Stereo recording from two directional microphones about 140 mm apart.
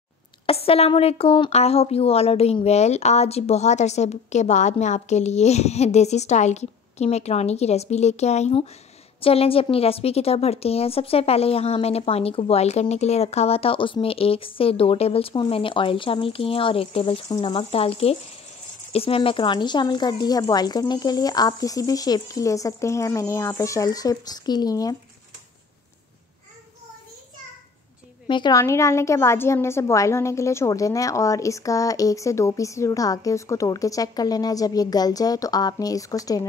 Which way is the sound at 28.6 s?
20° left (ahead or behind).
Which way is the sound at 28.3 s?
35° left (ahead or behind).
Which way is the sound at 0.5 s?
45° left (ahead or behind).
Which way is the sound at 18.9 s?
40° left (ahead or behind).